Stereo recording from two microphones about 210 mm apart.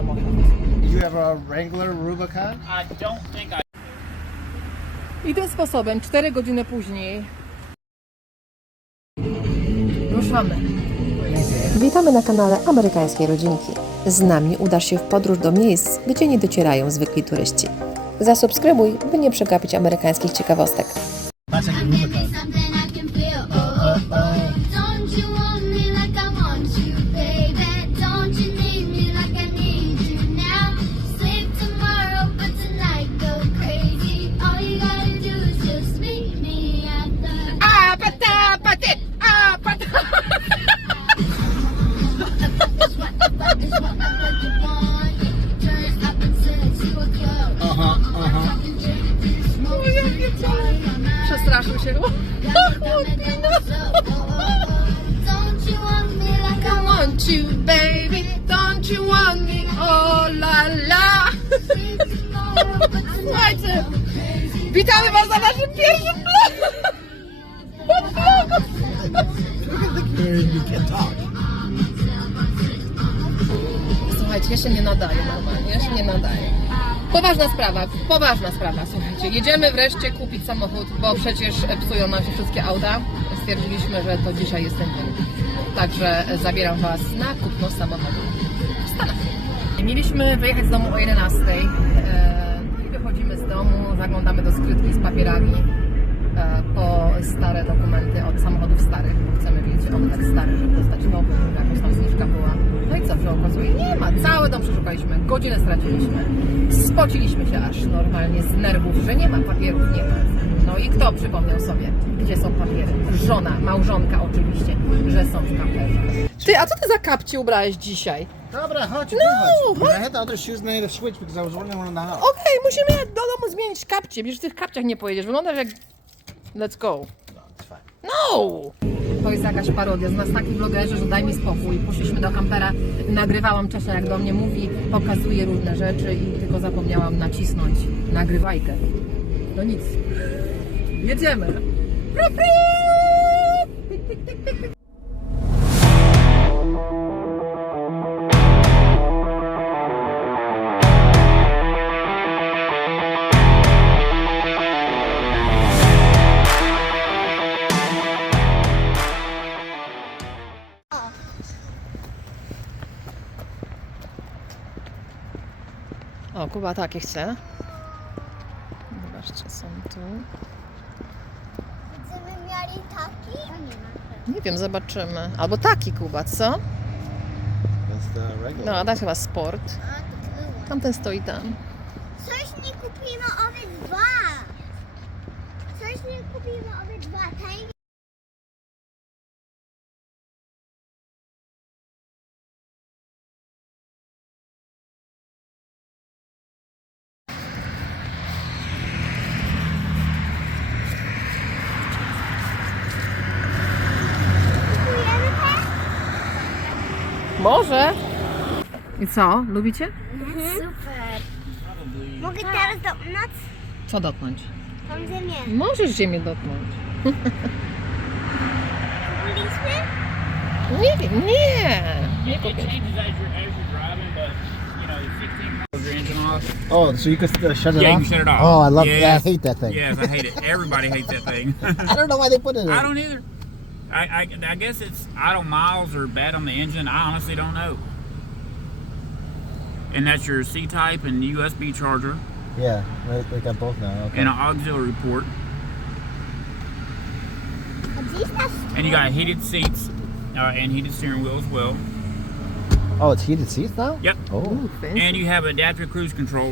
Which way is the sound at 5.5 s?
20° right (ahead or behind).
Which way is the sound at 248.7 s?
65° right (ahead or behind).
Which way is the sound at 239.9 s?
65° right (ahead or behind).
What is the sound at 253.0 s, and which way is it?
Speech, centre (ahead or behind).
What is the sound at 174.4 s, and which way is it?
Speech, 10° right (ahead or behind).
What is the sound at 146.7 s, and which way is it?
Music, centre (ahead or behind).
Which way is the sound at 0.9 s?
55° left (ahead or behind).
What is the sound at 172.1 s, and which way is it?
Child singing, 15° right (ahead or behind).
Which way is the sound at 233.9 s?
70° right (ahead or behind).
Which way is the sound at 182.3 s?
65° right (ahead or behind).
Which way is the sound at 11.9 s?
Centre (ahead or behind).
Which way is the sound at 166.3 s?
10° right (ahead or behind).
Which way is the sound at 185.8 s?
65° right (ahead or behind).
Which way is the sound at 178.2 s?
30° right (ahead or behind).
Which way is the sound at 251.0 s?
75° right (ahead or behind).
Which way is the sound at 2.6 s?
25° right (ahead or behind).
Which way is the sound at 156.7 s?
Centre (ahead or behind).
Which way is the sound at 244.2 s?
65° right (ahead or behind).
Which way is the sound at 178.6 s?
10° right (ahead or behind).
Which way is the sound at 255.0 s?
70° right (ahead or behind).